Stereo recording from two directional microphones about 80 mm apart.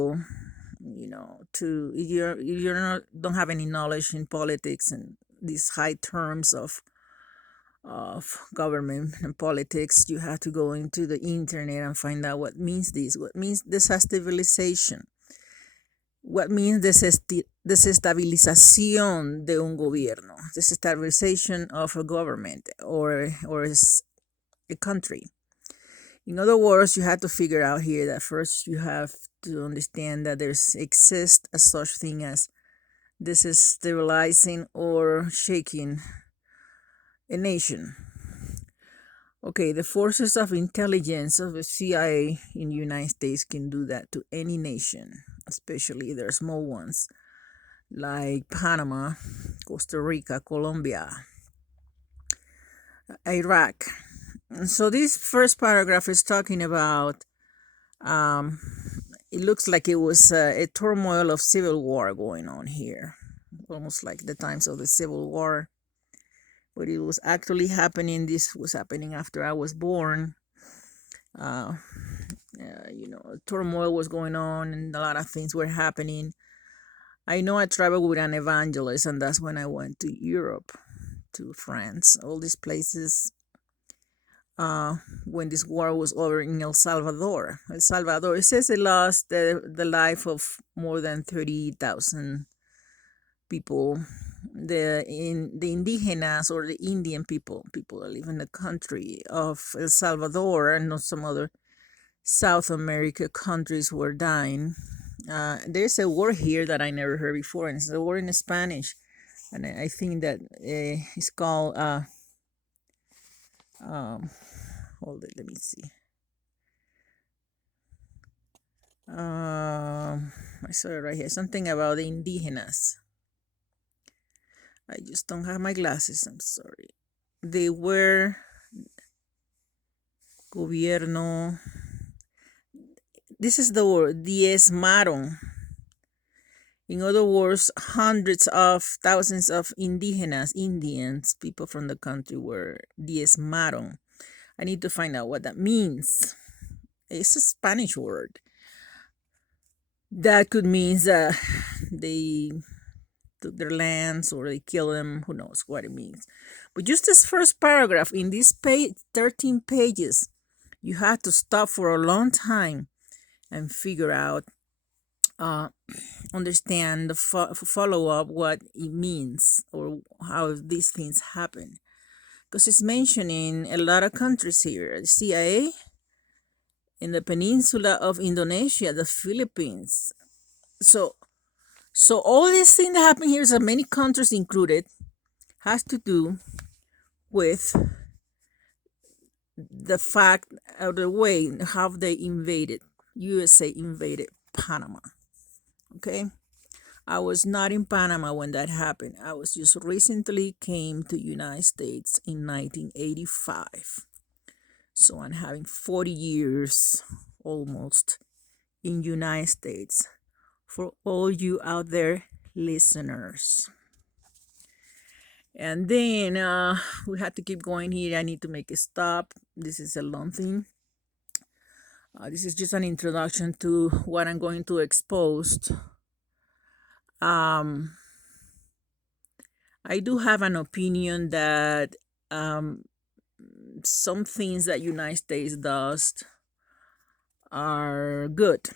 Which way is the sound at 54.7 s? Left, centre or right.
Left.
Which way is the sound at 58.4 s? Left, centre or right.
Left.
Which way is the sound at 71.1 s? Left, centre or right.
Left.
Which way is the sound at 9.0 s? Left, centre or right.
Centre.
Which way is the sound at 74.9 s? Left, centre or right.
Left.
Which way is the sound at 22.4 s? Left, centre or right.
Left.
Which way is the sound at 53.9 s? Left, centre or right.
Centre.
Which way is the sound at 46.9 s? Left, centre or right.
Left.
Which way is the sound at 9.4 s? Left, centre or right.
Left.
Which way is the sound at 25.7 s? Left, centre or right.
Left.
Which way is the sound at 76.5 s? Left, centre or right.
Left.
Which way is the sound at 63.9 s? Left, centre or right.
Left.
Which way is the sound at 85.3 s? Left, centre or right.
Left.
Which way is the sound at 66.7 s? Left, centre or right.
Left.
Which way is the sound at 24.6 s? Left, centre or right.
Left.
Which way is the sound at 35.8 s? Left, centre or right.
Left.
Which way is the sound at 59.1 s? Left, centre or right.
Left.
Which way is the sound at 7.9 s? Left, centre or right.
Left.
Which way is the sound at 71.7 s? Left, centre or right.
Left.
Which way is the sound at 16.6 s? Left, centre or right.
Left.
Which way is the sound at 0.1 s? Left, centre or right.
Centre.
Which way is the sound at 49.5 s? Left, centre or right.
Left.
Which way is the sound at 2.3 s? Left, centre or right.
Centre.